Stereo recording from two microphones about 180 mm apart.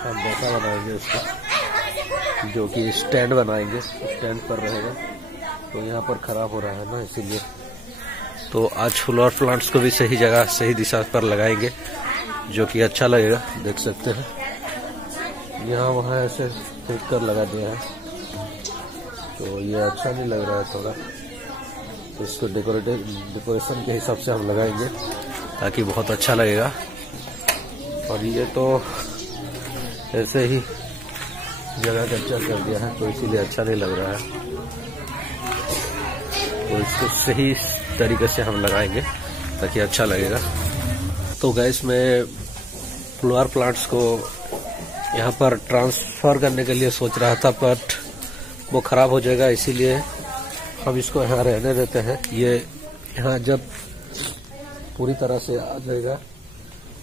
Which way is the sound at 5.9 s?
35° right (ahead or behind).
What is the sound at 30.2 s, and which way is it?
Speech, 15° right (ahead or behind).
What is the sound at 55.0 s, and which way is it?
Speech, 35° right (ahead or behind).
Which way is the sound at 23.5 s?
35° right (ahead or behind).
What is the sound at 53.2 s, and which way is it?
Speech, 20° right (ahead or behind).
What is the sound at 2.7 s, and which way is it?
Speech, 25° right (ahead or behind).